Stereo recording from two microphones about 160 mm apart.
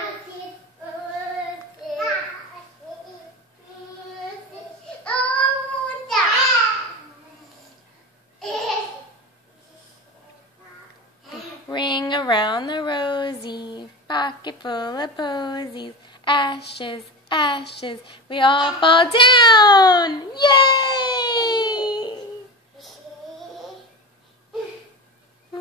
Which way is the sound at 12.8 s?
30° left (ahead or behind).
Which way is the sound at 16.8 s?
30° left (ahead or behind).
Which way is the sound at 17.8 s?
30° left (ahead or behind).